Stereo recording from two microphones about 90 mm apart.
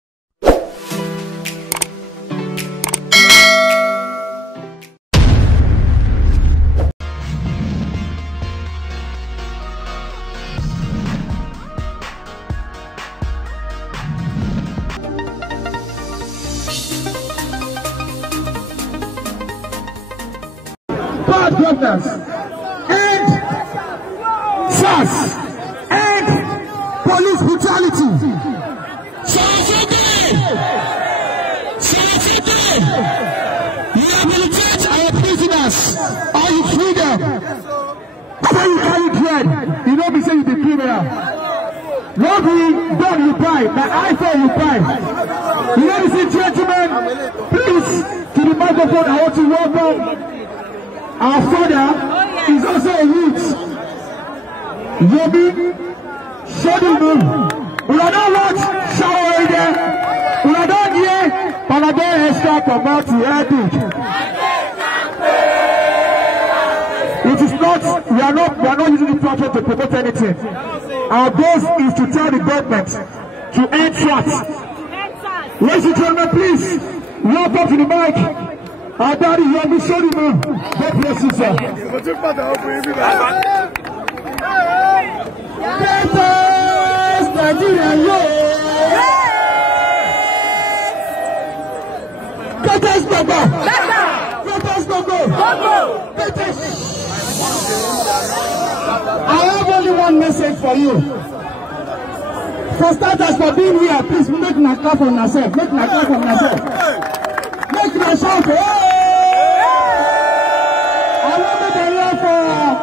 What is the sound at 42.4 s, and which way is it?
A man's voice, 15° right (ahead or behind).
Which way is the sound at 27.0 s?
35° right (ahead or behind).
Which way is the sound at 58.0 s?
5° left (ahead or behind).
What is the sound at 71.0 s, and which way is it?
A man's voice, centre (ahead or behind).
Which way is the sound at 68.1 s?
Centre (ahead or behind).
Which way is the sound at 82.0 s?
35° left (ahead or behind).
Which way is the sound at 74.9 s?
Centre (ahead or behind).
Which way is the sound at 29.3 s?
80° right.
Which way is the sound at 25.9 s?
25° right (ahead or behind).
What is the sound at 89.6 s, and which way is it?
Crowd, 80° right.